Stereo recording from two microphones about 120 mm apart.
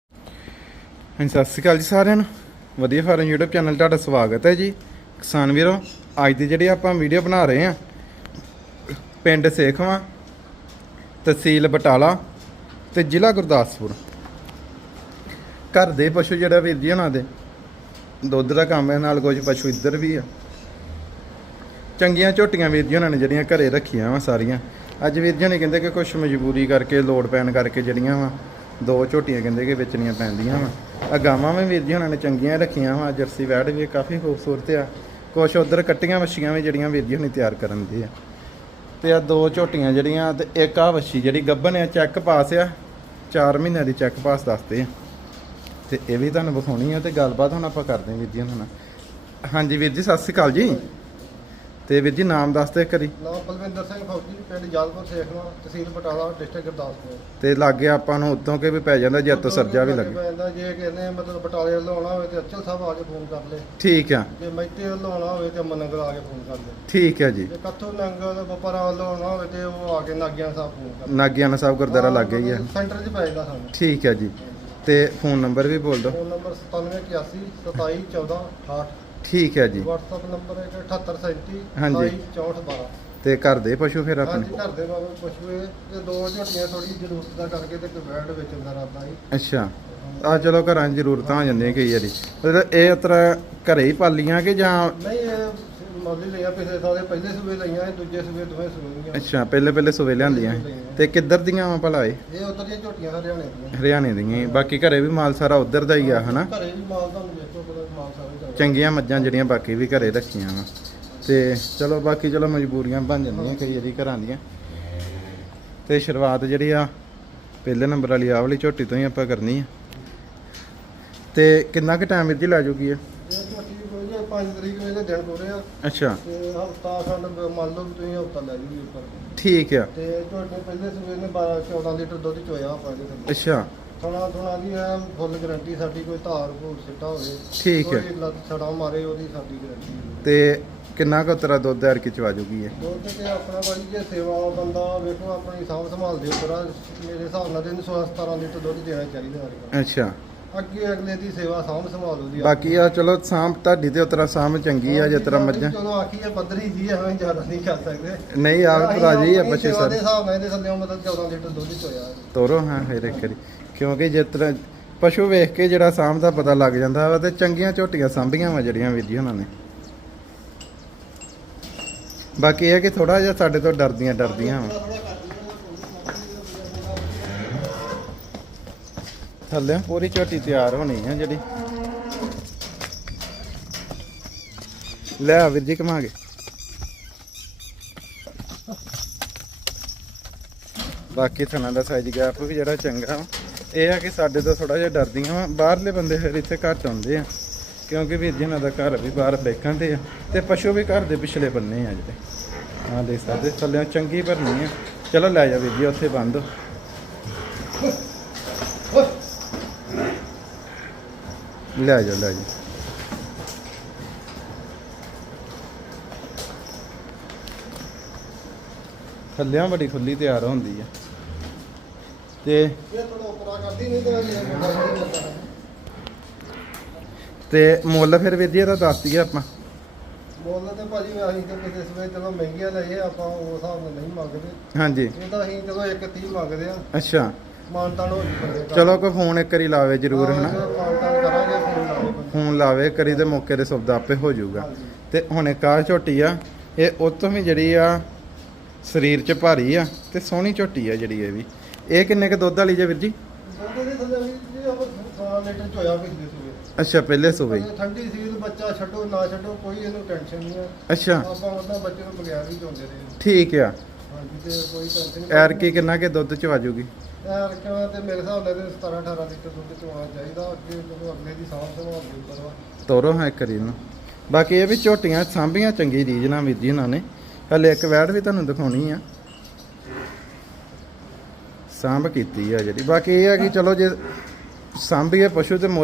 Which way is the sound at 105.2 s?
20° right (ahead or behind).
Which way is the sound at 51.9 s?
20° right (ahead or behind).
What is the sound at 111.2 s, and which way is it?
Speech, 30° right (ahead or behind).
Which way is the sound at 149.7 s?
25° right (ahead or behind).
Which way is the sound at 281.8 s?
20° right (ahead or behind).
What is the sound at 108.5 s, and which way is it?
Speech, 25° right (ahead or behind).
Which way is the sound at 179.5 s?
20° right (ahead or behind).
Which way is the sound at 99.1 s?
20° right (ahead or behind).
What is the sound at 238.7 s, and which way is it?
Speech, 30° right (ahead or behind).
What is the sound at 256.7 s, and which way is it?
Speech, 30° right (ahead or behind).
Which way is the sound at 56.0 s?
5° right (ahead or behind).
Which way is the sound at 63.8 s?
25° right (ahead or behind).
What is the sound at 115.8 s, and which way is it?
Speech, 25° right (ahead or behind).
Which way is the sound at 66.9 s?
25° right (ahead or behind).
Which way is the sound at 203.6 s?
15° right (ahead or behind).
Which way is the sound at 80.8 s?
Centre (ahead or behind).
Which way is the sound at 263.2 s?
25° right (ahead or behind).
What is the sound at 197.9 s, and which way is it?
A man's voice, 15° right (ahead or behind).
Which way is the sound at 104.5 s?
10° right (ahead or behind).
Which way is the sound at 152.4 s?
35° right (ahead or behind).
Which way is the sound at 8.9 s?
15° right (ahead or behind).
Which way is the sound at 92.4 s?
25° right (ahead or behind).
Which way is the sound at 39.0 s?
25° right (ahead or behind).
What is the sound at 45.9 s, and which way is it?
Speech, 15° right (ahead or behind).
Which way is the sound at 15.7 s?
25° right (ahead or behind).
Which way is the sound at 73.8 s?
30° right (ahead or behind).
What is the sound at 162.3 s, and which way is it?
A man's voice, 25° right (ahead or behind).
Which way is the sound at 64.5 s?
10° right (ahead or behind).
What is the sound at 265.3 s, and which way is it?
Speech, 20° right (ahead or behind).